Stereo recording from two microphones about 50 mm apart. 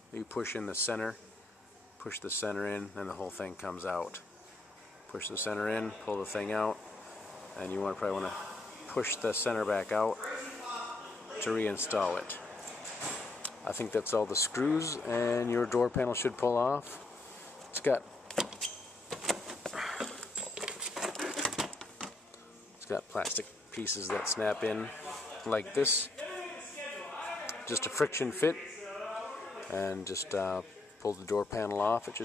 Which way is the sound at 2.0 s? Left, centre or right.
Left.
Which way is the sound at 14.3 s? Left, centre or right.
Left.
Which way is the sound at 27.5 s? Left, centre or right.
Left.